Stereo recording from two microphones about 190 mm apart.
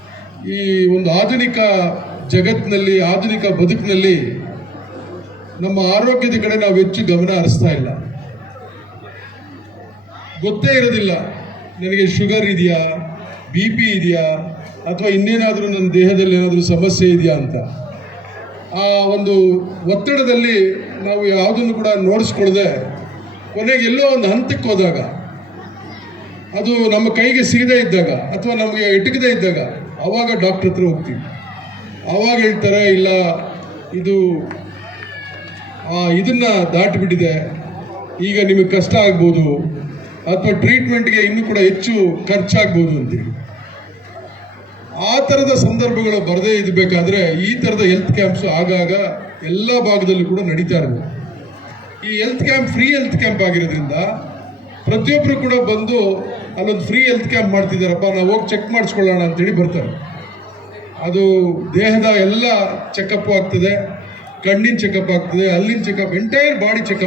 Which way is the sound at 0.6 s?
60° right (ahead or behind).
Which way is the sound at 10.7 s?
60° right (ahead or behind).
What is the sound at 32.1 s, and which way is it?
A man's voice, 60° right (ahead or behind).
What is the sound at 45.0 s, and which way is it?
A man's voice, 60° right (ahead or behind).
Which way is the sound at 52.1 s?
60° right (ahead or behind).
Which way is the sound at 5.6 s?
60° right (ahead or behind).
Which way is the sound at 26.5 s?
60° right (ahead or behind).